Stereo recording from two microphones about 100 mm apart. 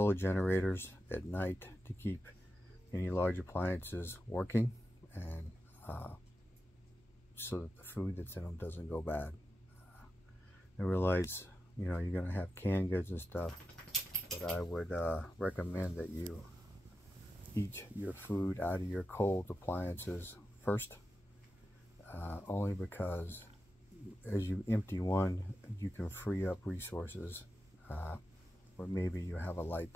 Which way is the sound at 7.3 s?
20° left (ahead or behind).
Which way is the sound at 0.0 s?
20° left (ahead or behind).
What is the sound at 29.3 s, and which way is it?
Speech, 20° left (ahead or behind).